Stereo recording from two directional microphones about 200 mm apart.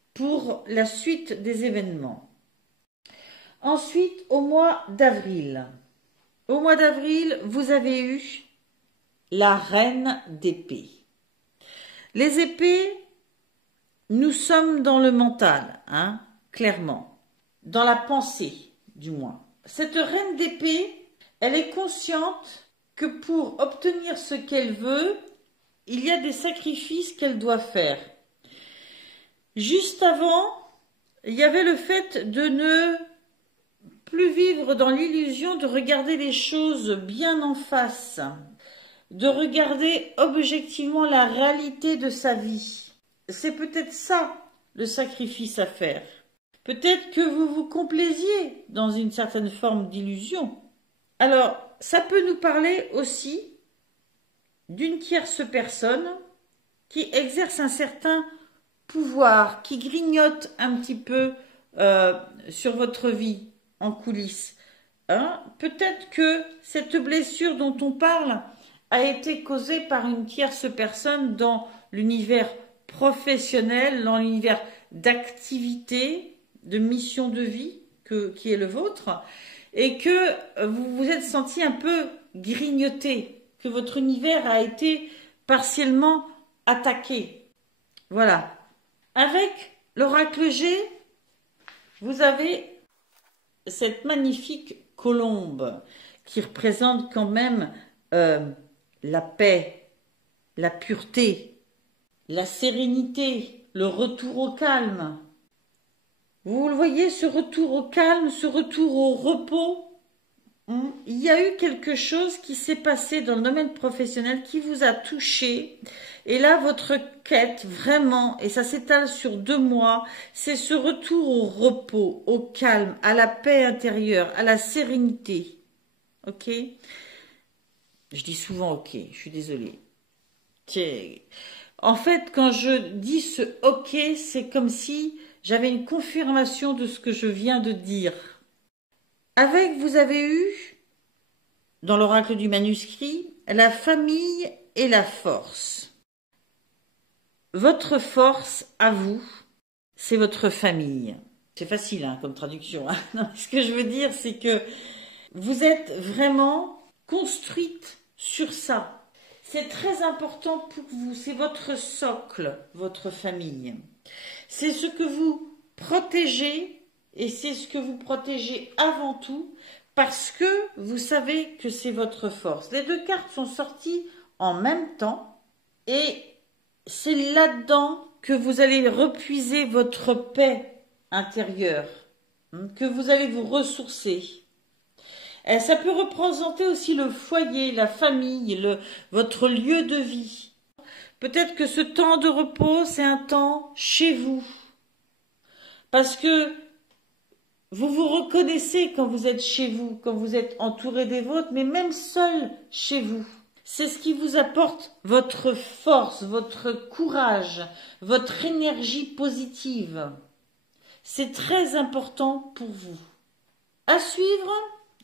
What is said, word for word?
pour la suite des événements. Ensuite, au mois d'avril. Au mois d'avril, vous avez eu la reine d'épée. Les épées, nous sommes dans le mental, hein, clairement, dans la pensée, du moins. Cette reine d'épée, elle est consciente que pour obtenir ce qu'elle veut, il y a des sacrifices qu'elle doit faire. Juste avant, il y avait le fait de ne plus vivre dans l'illusion de regarder les choses bien en face, de regarder objectivement la réalité de sa vie. C'est peut-être ça le sacrifice à faire. Peut-être que vous vous complaisiez dans une certaine forme d'illusion. Alors, ça peut nous parler aussi d'une tierce personne qui exerce un certain pouvoir, qui grignote un petit peu euh, sur votre vie en coulisses. Hein? Peut-être que cette blessure dont on parle a été causée par une tierce personne dans l'univers professionnel, dans l'univers d'activité, de mission de vie que, qui est le vôtre, et que vous vous êtes senti un peu grignoté, que votre univers a été partiellement attaqué. Voilà. Avec l'oracle G, vous avez cette magnifique colombe qui représente quand même euh, la paix, la pureté, la sérénité, le retour au calme. Vous le voyez, ce retour au calme, ce retour au repos. Hein, il y a eu quelque chose qui s'est passé dans le domaine professionnel qui vous a touché. Et là, votre quête, vraiment, et ça s'étale sur deux mois, c'est ce retour au repos, au calme, à la paix intérieure, à la sérénité. Ok? Je dis souvent ok, je suis désolée. En fait, quand je dis ce ok, c'est comme si j'avais une confirmation de ce que je viens de dire. Avec, vous avez eu, dans l'oracle du manuscrit, la famille et la force. Votre force, à vous, c'est votre famille. C'est facile hein, comme traduction. Hein. Non, ce que je veux dire, c'est que vous êtes vraiment construite sur ça. C'est très important pour vous. C'est votre socle, votre famille. C'est ce que vous protégez et c'est ce que vous protégez avant tout parce que vous savez que c'est votre force. Les deux cartes sont sorties en même temps et c'est là-dedans que vous allez repuiser votre paix intérieure, que vous allez vous ressourcer. Et ça peut représenter aussi le foyer, la famille, le, votre lieu de vie. Peut-être que ce temps de repos, c'est un temps chez vous. Parce que vous vous reconnaissez quand vous êtes chez vous, quand vous êtes entouré des vôtres, mais même seul chez vous. C'est ce qui vous apporte votre force, votre courage, votre énergie positive. C'est très important pour vous. À suivre,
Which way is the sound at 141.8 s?
35° right (ahead or behind).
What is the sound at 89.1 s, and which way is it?
Speech, 40° right (ahead or behind).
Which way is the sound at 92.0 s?
15° right (ahead or behind).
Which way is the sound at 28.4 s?
35° right (ahead or behind).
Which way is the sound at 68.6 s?
20° right (ahead or behind).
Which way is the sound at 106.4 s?
60° right (ahead or behind).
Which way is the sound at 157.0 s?
60° right (ahead or behind).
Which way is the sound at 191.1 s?
50° right (ahead or behind).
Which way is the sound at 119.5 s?
60° right (ahead or behind).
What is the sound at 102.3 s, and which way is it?
Speech, 25° right (ahead or behind).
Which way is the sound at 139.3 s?
55° right (ahead or behind).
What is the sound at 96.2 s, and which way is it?
A woman's voice, 55° right (ahead or behind).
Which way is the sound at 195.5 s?
25° right (ahead or behind).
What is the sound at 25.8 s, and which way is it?
A woman's voice, 40° right (ahead or behind).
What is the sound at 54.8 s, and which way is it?
Speech, 60° right (ahead or behind).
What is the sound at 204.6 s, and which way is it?
Speech, 55° right (ahead or behind).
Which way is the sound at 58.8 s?
20° right (ahead or behind).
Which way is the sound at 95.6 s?
35° right (ahead or behind).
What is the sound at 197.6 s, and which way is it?
A woman's voice, 40° right (ahead or behind).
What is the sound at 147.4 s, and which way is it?
A woman's voice, 60° right (ahead or behind).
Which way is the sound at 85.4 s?
60° right (ahead or behind).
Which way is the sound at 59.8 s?
40° right (ahead or behind).